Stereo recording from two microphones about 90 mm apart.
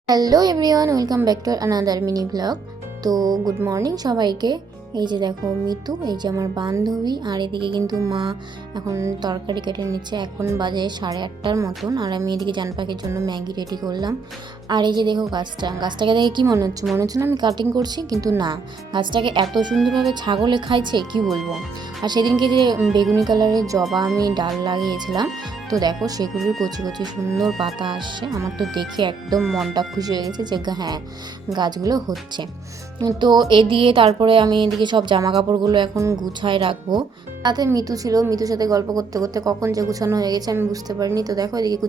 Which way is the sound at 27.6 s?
60° right (ahead or behind).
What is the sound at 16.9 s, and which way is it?
A woman's voice, 35° right (ahead or behind).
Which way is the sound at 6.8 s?
50° right (ahead or behind).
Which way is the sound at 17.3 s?
55° right (ahead or behind).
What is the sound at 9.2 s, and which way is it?
Speech, 50° right (ahead or behind).